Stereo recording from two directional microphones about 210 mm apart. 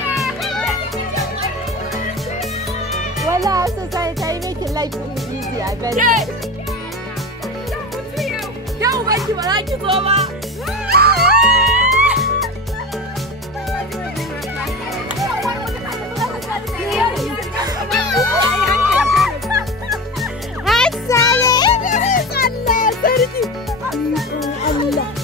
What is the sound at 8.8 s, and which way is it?
Speech, 15° right (ahead or behind).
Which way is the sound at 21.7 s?
35° left (ahead or behind).